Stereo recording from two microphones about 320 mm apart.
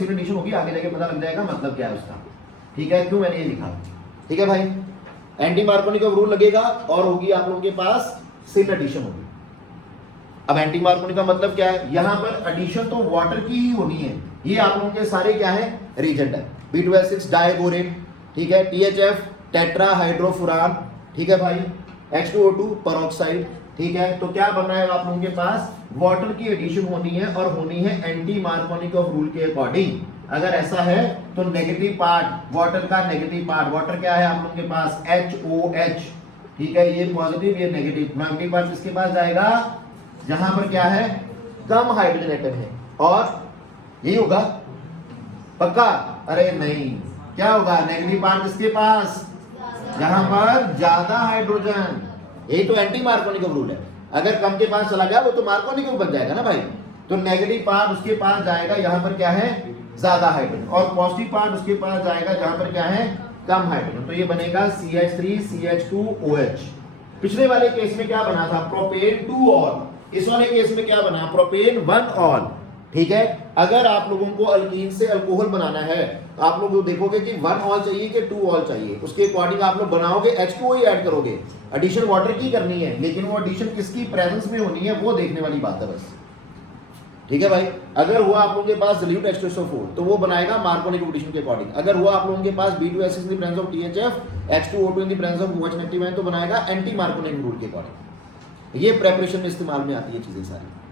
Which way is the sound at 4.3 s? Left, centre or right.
Centre.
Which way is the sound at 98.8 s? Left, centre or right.
Centre.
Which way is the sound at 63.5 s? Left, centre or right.
Centre.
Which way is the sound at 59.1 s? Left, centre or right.
Centre.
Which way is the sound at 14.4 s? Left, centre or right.
Centre.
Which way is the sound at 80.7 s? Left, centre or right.
Centre.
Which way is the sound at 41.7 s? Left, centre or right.
Centre.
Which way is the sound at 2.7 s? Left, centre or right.
Centre.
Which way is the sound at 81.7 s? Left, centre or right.
Centre.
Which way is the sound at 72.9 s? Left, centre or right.
Centre.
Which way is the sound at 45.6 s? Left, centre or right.
Centre.